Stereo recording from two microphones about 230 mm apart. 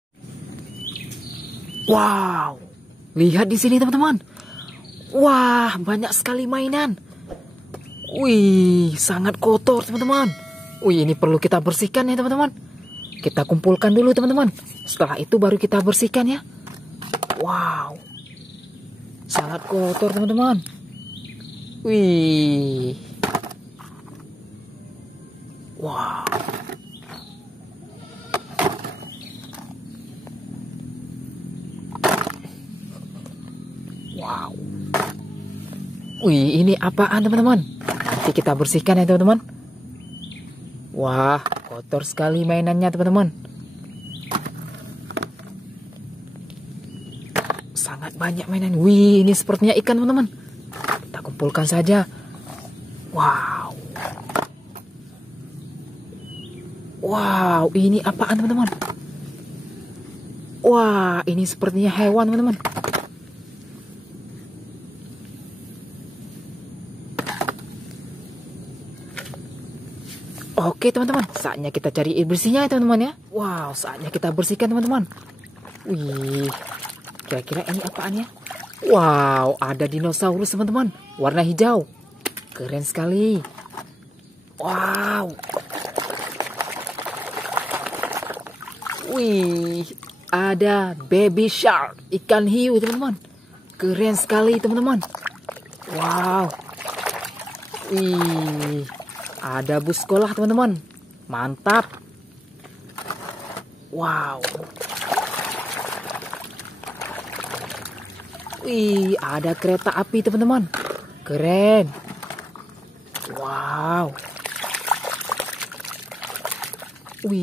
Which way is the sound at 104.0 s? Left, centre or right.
Centre.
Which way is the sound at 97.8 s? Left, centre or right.
Centre.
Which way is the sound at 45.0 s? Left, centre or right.
Right.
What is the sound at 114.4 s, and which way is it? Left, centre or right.
Trickle, centre.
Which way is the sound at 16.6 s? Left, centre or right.
Centre.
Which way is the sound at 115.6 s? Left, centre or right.
Centre.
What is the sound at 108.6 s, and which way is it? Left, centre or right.
Speech, centre.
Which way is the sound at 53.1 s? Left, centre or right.
Centre.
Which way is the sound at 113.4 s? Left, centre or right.
Centre.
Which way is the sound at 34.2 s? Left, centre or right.
Centre.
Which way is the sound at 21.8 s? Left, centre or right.
Centre.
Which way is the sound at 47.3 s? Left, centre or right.
Centre.